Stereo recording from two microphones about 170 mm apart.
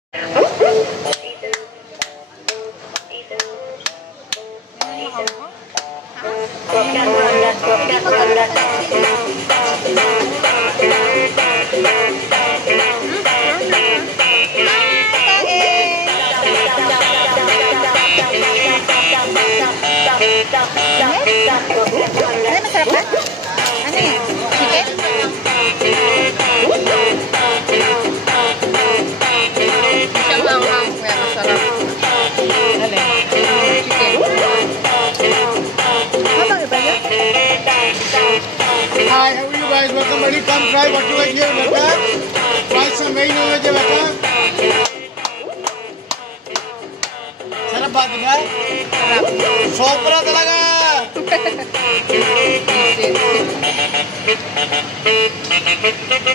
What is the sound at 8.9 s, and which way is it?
Music, 65° right (ahead or behind).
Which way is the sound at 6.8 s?
55° right (ahead or behind).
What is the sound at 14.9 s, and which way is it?
Music, 10° right (ahead or behind).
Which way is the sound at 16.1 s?
55° right (ahead or behind).